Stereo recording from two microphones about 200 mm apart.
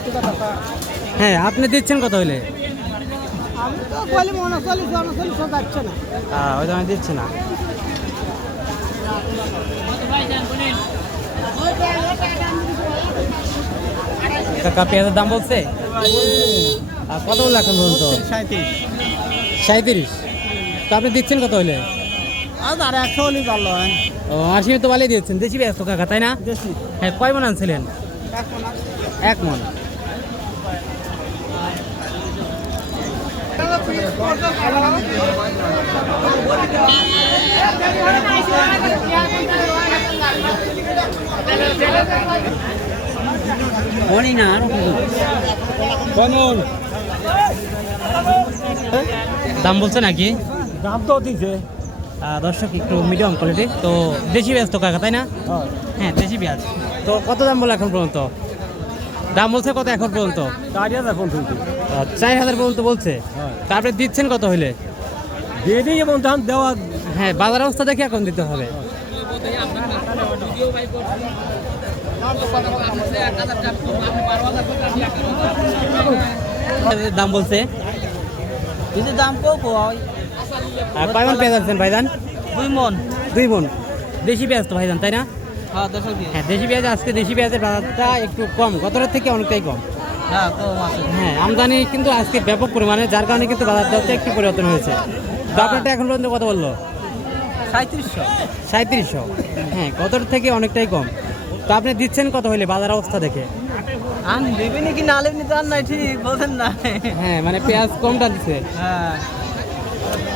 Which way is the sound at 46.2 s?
35° right (ahead or behind).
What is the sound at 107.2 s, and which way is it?
Speech, 20° left (ahead or behind).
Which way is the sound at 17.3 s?
15° left (ahead or behind).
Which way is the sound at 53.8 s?
Centre (ahead or behind).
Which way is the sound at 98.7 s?
10° left (ahead or behind).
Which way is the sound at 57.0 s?
15° left (ahead or behind).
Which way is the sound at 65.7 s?
10° left (ahead or behind).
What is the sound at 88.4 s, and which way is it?
Speech, 15° left (ahead or behind).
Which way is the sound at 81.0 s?
15° left (ahead or behind).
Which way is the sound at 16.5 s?
25° right (ahead or behind).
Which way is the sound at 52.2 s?
10° right (ahead or behind).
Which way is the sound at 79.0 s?
20° left (ahead or behind).